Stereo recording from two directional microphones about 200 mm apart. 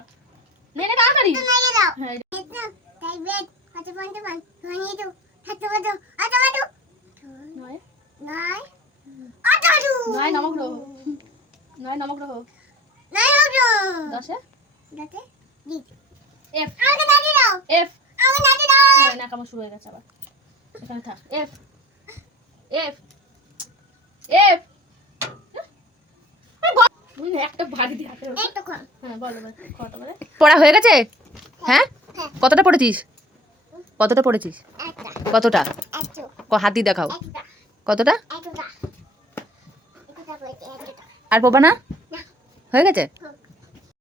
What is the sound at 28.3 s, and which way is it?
Speech, 10° right (ahead or behind).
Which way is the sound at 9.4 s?
10° right (ahead or behind).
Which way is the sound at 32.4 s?
5° right (ahead or behind).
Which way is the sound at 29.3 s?
10° left (ahead or behind).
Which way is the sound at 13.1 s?
5° right (ahead or behind).